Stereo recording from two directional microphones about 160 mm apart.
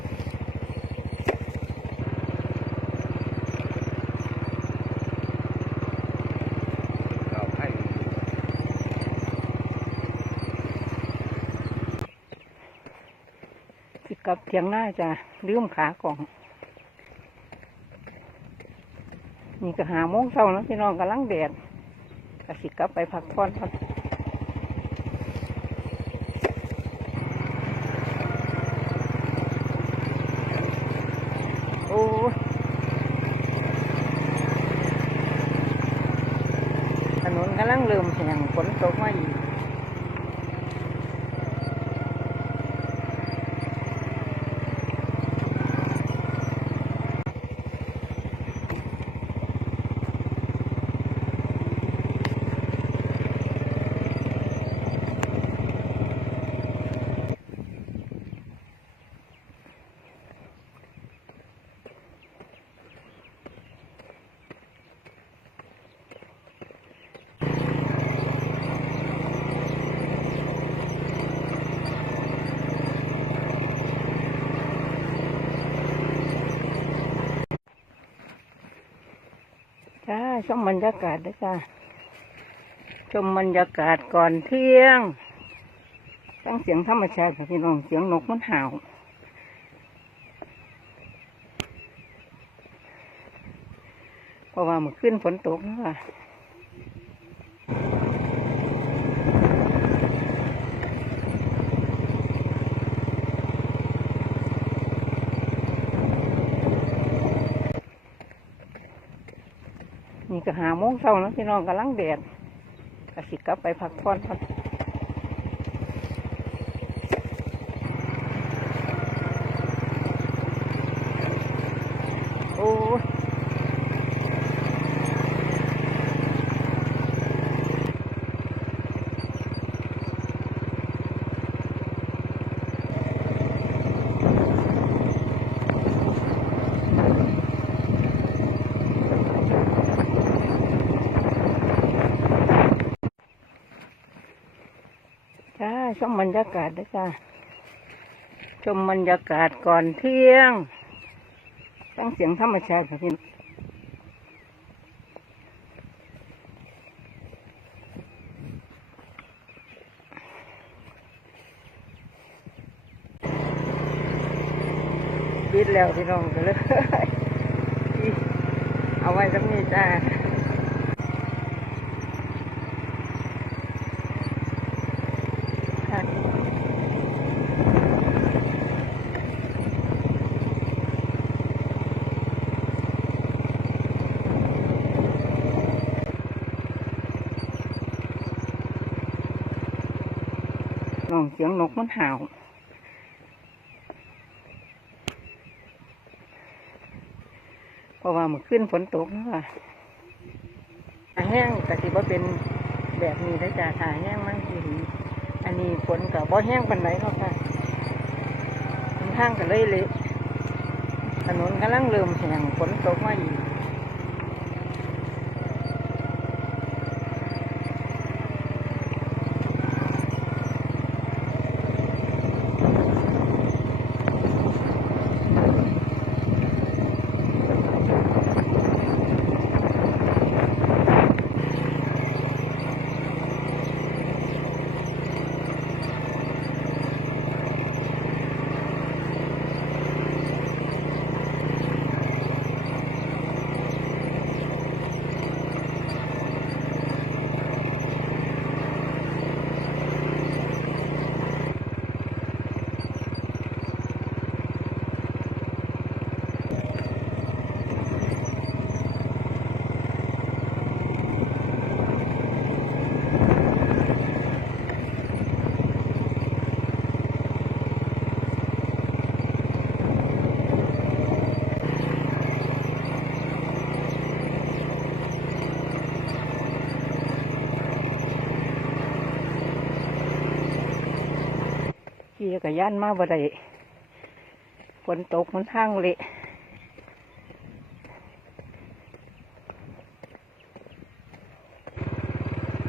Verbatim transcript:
กับเทียงหน้าจะลืมขากล่องนี่ก็หาโมงเช้านะพี่น้องกำลังแดดก็สิกลับไปพักผ่อนพักโอ้ถนนกำลังเริ่มแห้งฝนตกมาอีกชมบรรยากาศด้วยจ้าชมบรรยากาศก่อนเที่ยงตั้งเสียงธรรมชาติค่ะพี่น้องเสียงนกมันเห่าเพราะว่ามันขึ้นฝนตกนะค่ะนี่ก็หาโมงเช้านะพี่น้องกำลังแดดก็สิกลับไปพักผ่อนพักโอ้ชมบรรยากาศด้วยจ้าชมบรรยากาศก่อนเที่ยงตั้งเสียงธรรมชาติค่ะพี่ปิดแล้วพี่น้องกันเลยเอาไว้ตรงนี้จ้าเสียงนกมันเห่าเพราะว่ามันขึ้นฝนตกนะค่ะแห้งแต่ที่ว่าเป็นแบบนี้ได้จ่าถ่ายแห้งมากทีอันนี้ฝนกับบ่แห้งปันไหนหรอกค่ะทางกันเลยเละถนนกำลังเริ่มแห้งฝนตกมาอีกขี่จักรยานมาบ่ได้ฝนตกมันทางเละ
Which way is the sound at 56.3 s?
40° left (ahead or behind).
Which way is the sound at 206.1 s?
Centre (ahead or behind).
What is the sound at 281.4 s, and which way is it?
Vehicle, 50° left (ahead or behind).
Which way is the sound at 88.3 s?
Centre (ahead or behind).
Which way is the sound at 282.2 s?
Centre (ahead or behind).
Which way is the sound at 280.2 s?
40° left (ahead or behind).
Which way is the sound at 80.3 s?
10° left (ahead or behind).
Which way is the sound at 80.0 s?
Centre (ahead or behind).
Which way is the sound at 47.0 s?
30° left (ahead or behind).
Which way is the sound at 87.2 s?
35° left (ahead or behind).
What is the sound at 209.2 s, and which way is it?
Speech, 5° right (ahead or behind).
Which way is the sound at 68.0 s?
35° left (ahead or behind).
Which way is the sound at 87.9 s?
20° left (ahead or behind).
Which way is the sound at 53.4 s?
45° left (ahead or behind).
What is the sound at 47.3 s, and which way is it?
Vehicle, 50° left (ahead or behind).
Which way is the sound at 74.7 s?
35° left (ahead or behind).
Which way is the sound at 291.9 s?
35° left (ahead or behind).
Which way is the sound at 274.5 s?
40° left (ahead or behind).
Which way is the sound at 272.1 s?
35° left (ahead or behind).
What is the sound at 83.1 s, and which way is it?
Speech, centre (ahead or behind).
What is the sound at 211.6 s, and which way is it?
Speech, 5° left (ahead or behind).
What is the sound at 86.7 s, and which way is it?
Speech, 25° left (ahead or behind).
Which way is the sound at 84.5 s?
10° right (ahead or behind).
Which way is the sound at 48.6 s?
40° left (ahead or behind).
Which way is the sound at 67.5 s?
35° left (ahead or behind).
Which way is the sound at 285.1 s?
Centre (ahead or behind).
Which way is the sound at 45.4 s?
35° left (ahead or behind).